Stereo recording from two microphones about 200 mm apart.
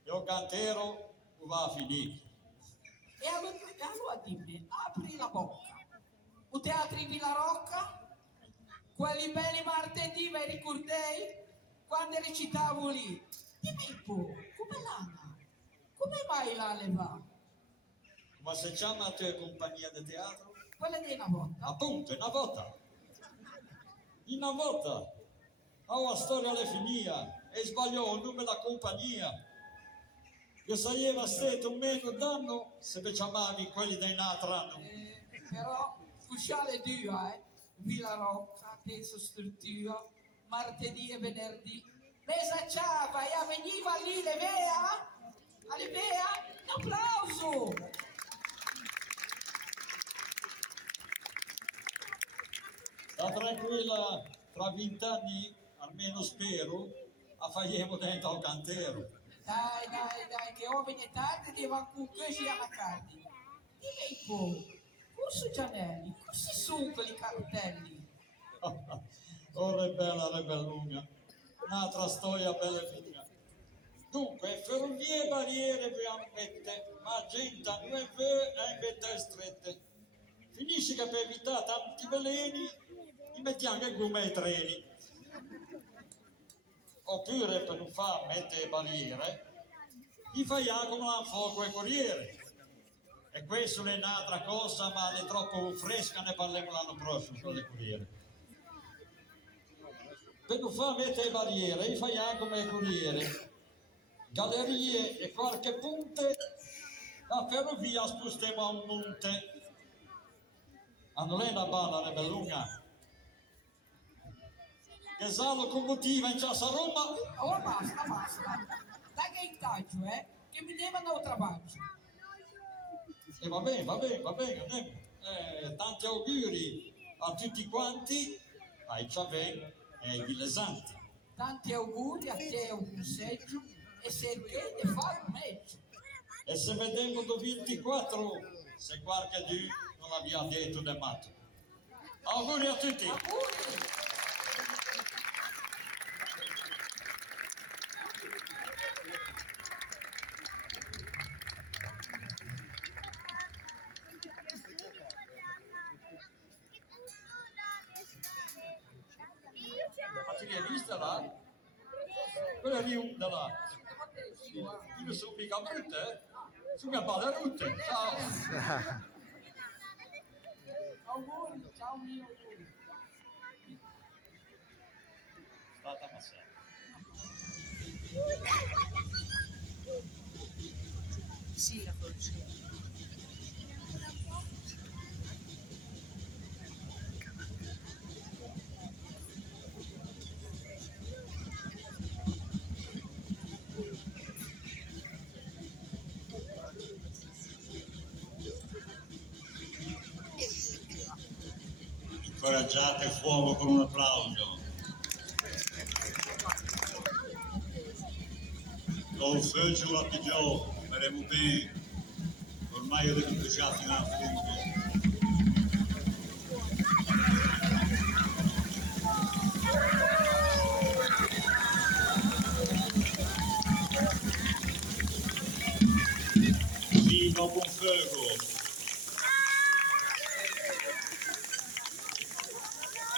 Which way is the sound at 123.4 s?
20° left (ahead or behind).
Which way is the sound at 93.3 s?
20° left (ahead or behind).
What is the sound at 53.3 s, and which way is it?
A man's voice, 25° left (ahead or behind).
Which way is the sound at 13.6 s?
20° left (ahead or behind).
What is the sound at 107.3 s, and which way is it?
A man's voice, 20° left (ahead or behind).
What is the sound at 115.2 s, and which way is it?
A man's voice, 20° left (ahead or behind).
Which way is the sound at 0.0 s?
20° left (ahead or behind).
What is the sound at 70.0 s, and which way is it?
A man's voice, 20° left (ahead or behind).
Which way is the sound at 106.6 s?
40° left (ahead or behind).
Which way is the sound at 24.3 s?
20° left (ahead or behind).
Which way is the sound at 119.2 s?
20° left (ahead or behind).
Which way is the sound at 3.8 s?
20° left (ahead or behind).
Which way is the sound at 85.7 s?
45° left (ahead or behind).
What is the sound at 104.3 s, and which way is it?
A man's voice, 25° left (ahead or behind).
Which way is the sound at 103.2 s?
50° left (ahead or behind).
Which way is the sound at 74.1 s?
20° left (ahead or behind).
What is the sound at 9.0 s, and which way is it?
A man's voice, 20° left (ahead or behind).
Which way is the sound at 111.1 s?
20° left (ahead or behind).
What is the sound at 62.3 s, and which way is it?
Speech, 45° left (ahead or behind).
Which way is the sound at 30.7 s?
20° left (ahead or behind).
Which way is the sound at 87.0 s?
20° left (ahead or behind).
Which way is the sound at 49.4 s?
40° left (ahead or behind).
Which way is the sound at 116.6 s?
20° left (ahead or behind).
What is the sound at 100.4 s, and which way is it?
A man's voice, 20° left (ahead or behind).